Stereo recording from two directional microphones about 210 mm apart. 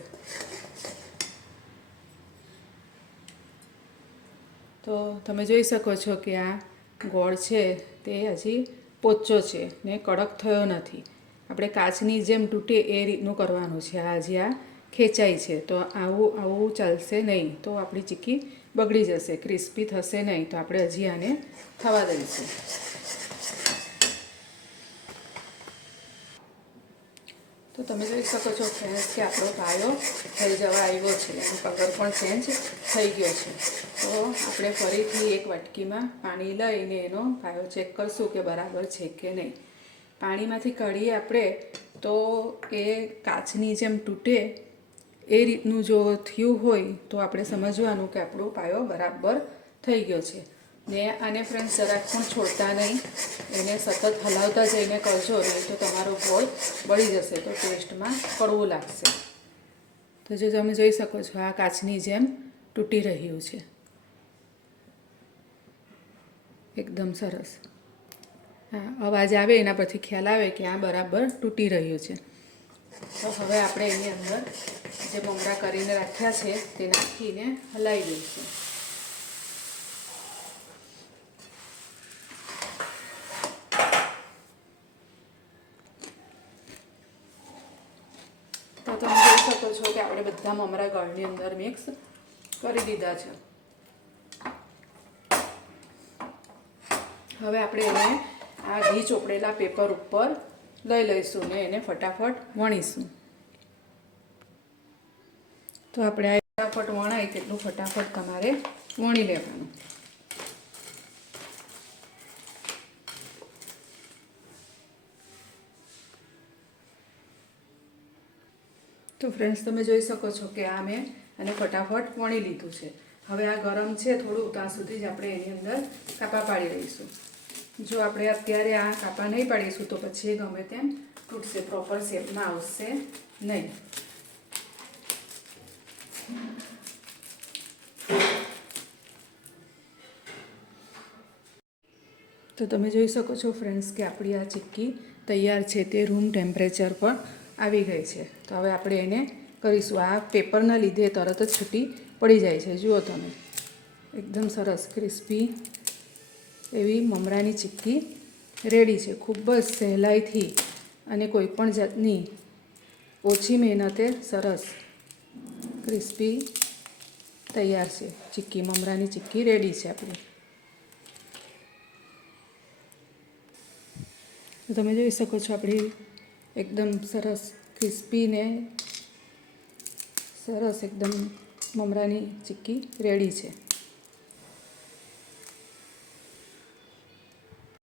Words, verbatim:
તો તમે જોઈ શકો છો કે આ ગોળ છે તે હજી પોચો છે ને કડક થયો નથી. આપણે કાચની જેમ તૂટે એ રીતનું કરવાનું છે. આ હજી આ ખેંચાય છે તો આવું આવું ચાલશે નહીં, તો આપણી ચીક્કી બગડી જશે, ક્રિસ્પી થશે નહીં. તો આપણે હજી આને થવા દઈશું. તો તમે જોઈ શકો છો ફ્રેન્ડ્સ કે આપણો પાયો થઈ જવા આવ્યો છે, એનો કલર પણ ચેન્જ થઈ ગયો છે. તો આપણે ફરીથી એક વાટકીમાં પાણી લઈને એનો પાયો ચેક કરશું કે બરાબર છે કે નહીં. પાણીમાંથી કાઢીએ આપણે તો એ કાચની જેમ તૂટે એ રીતનું જો થયું હોય તો આપણે સમજવાનું કે આપણો પાયો બરાબર થઈ ગયો છે. ને આને ફ્રેન્ડ્સ જરાક પણ છોડતા નહીં, એને સતત હલાવતા જઈને કરજો, નહીં તો તમારો ગોળ બળી જશે, તો ટેસ્ટમાં કડવું લાગશે. તો જો તમે જોઈ શકો છો આ કાચની જેમ તૂટી રહ્યું છે, એકદમ સરસ. હા, અવાજ આવે એના પરથી ખ્યાલ આવે કે આ બરાબર તૂટી રહ્યું છે. તો હવે આપણે એની અંદર જે મમરા કરીને રાખ્યા છે તે નાખીને હલાવી દઈશું. તો તમે જોઈ શકો છો કે આપણે બધા મમરા ગળની અંદર મિક્સ કરી દીધા છે. હવે આપણે એને આ ઘી ચોપડેલા પેપર ઉપર લઈ લઈશું ને એને ફટાફટ વણીશું. તો આપણે આ ફટાફટ વણાય તેટલું ફટાફટ તમારે વણી લેવાનું. તો ફ્રેન્ડ્સ તમે જોઈ શકો છો કે આ મેં અને ફટાફટ વણી લીધું છે. હવે આ ગરમ છે થોડું, ત્યાં સુધી જ આપણે એની અંદર કાપા પાડી દઈશું. જો આપણે અત્યારે આ કાપા નહીં પાડીશું તો પછી ગમે તેમ તૂટશે, પ્રોપર શેપમાં આવશે નહીં. તો તમે જોઈ શકો છો ફ્રેન્ડ્સ કે આપણી આ ચીક્કી તૈયાર છે, તે રૂમ ટેમ્પરેચર પર આવી ગઈ છે. તો હવે આપણે એને કરીશું. આ પેપરના લીધે તરત જ છૂટી પડી જાય છે. જુઓ તમે, એકદમ સરસ ક્રિસ્પી એવી મમરાની ચીક્કી રેડી છે. ખૂબ જ સહેલાઈથી અને કોઈપણ જાતની ઓછી મહેનતે સરસ ક્રિસ્પી તૈયાર છે ચીક્કી. મમરાની ચીક્કી રેડી છે આપણી. તમે જોઈ શકો છો આપણી એકદમ સરસ ક્રિસ્પી ને સરસ એકદમ મમરાની ચીક્કી રેડી છે.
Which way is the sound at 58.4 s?
50° left (ahead or behind).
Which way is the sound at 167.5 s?
50° left (ahead or behind).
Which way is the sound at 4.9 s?
55° left (ahead or behind).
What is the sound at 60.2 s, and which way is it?
A woman's voice, 55° left (ahead or behind).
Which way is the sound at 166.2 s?
50° left (ahead or behind).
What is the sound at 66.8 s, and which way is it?
Speech, 55° left (ahead or behind).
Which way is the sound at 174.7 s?
40° left (ahead or behind).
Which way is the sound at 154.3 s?
50° left (ahead or behind).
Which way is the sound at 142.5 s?
50° left (ahead or behind).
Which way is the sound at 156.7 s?
50° left (ahead or behind).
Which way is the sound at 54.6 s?
50° left (ahead or behind).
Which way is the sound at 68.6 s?
55° left (ahead or behind).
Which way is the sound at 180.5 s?
45° left (ahead or behind).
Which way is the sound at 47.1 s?
55° left (ahead or behind).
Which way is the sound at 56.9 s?
50° left (ahead or behind).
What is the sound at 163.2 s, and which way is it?
Speech, 45° left (ahead or behind).